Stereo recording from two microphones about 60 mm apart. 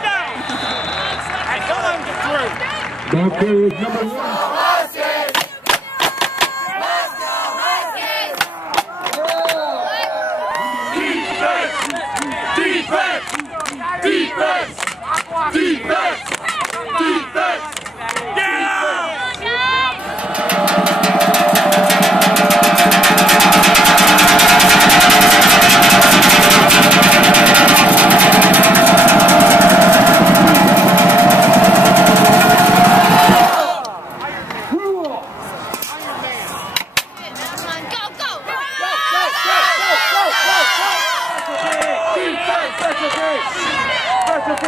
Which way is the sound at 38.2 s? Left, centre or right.
Centre.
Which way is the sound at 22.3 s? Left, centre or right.
Centre.